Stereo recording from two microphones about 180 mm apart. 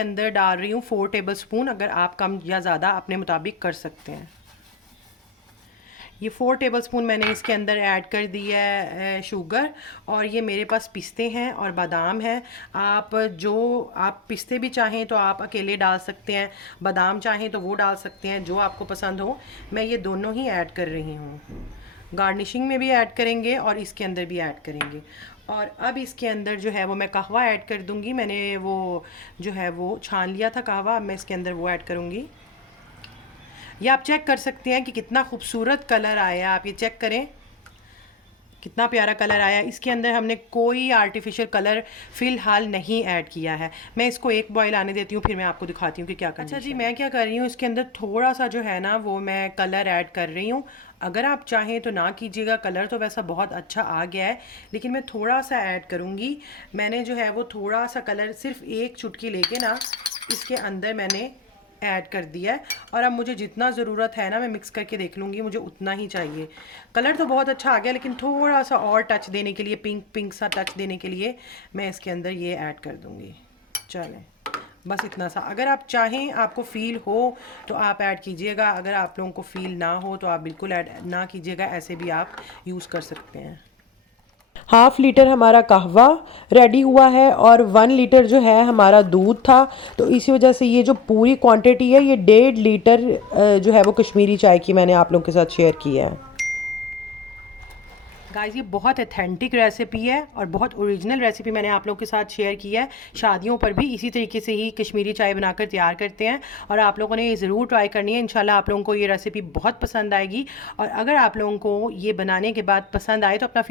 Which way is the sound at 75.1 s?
55° left (ahead or behind).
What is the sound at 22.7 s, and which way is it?
A woman's voice, 60° left (ahead or behind).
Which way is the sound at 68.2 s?
60° left (ahead or behind).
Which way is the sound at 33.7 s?
45° left (ahead or behind).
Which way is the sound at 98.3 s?
50° left (ahead or behind).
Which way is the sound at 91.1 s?
25° left (ahead or behind).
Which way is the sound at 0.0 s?
50° left (ahead or behind).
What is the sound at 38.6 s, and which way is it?
A woman's voice, 45° left (ahead or behind).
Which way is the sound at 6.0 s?
45° left (ahead or behind).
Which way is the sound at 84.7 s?
40° left (ahead or behind).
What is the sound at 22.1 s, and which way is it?
Speech, 60° left (ahead or behind).